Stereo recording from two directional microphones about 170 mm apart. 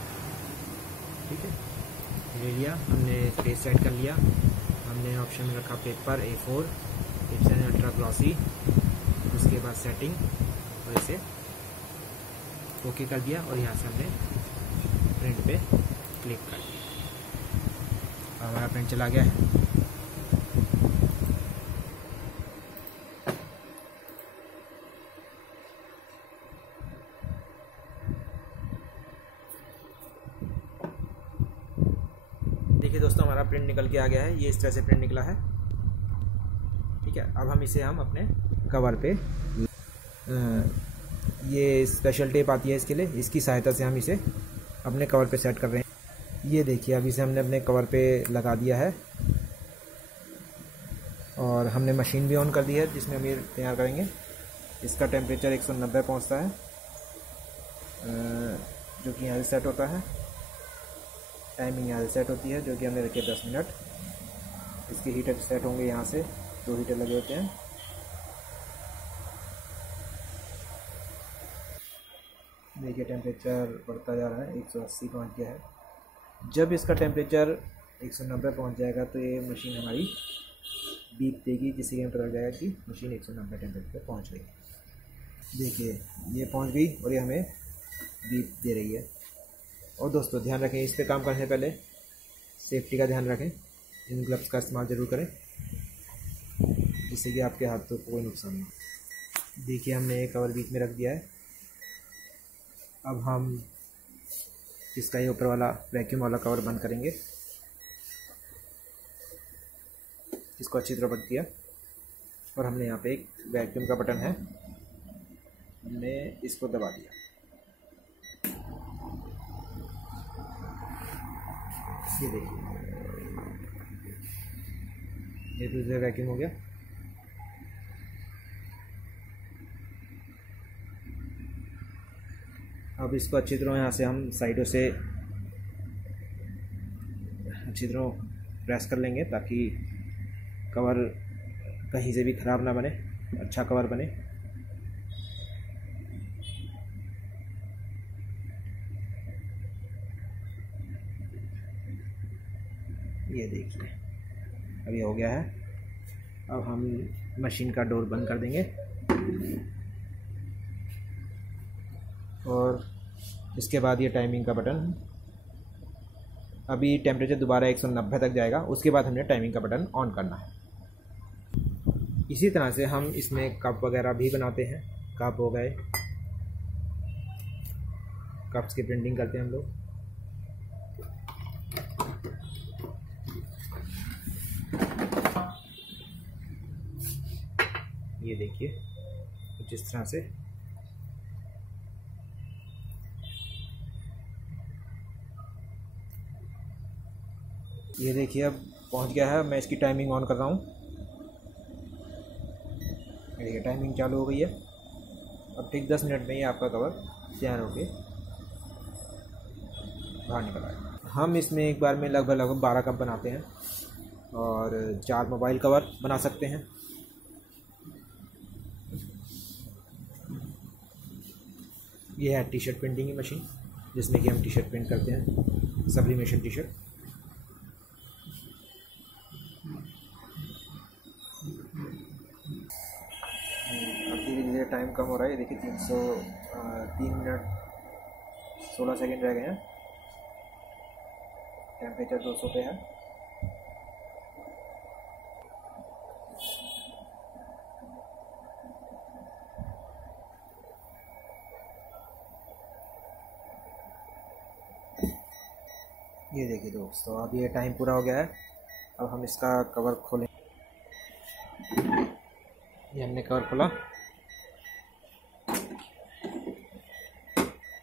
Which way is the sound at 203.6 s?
Centre (ahead or behind).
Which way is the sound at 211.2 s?
5° left (ahead or behind).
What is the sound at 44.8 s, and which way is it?
Speech, 5° right (ahead or behind).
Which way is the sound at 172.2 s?
10° left (ahead or behind).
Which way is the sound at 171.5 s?
Centre (ahead or behind).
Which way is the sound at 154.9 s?
10° left (ahead or behind).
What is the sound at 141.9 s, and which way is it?
A man's voice, 20° left (ahead or behind).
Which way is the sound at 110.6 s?
Centre (ahead or behind).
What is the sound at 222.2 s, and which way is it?
Speech, centre (ahead or behind).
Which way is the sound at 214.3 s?
5° left (ahead or behind).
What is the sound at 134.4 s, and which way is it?
Speech, 10° left (ahead or behind).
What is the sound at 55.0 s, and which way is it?
Speech, centre (ahead or behind).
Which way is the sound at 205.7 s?
Centre (ahead or behind).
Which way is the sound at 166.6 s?
5° left (ahead or behind).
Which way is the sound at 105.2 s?
5° right (ahead or behind).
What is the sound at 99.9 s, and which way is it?
Speech, centre (ahead or behind).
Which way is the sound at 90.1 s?
5° left (ahead or behind).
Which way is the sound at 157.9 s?
15° left (ahead or behind).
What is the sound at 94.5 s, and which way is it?
Speech, 10° left (ahead or behind).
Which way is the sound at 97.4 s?
25° left (ahead or behind).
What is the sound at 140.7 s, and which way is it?
Speech, 5° left (ahead or behind).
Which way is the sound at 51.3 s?
Centre (ahead or behind).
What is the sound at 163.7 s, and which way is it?
Speech, centre (ahead or behind).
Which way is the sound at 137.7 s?
5° left (ahead or behind).